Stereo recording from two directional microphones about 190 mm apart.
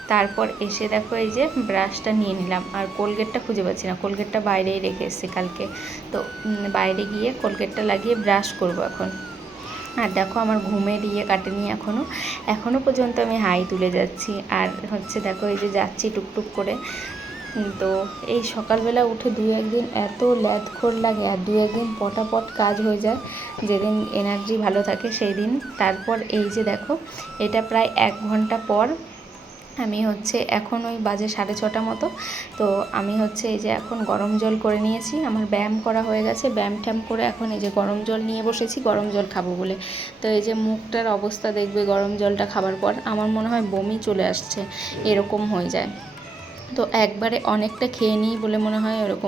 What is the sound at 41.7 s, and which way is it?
A woman's voice, 5° left (ahead or behind).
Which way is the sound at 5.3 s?
Centre (ahead or behind).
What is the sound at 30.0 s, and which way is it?
Speech, 15° left (ahead or behind).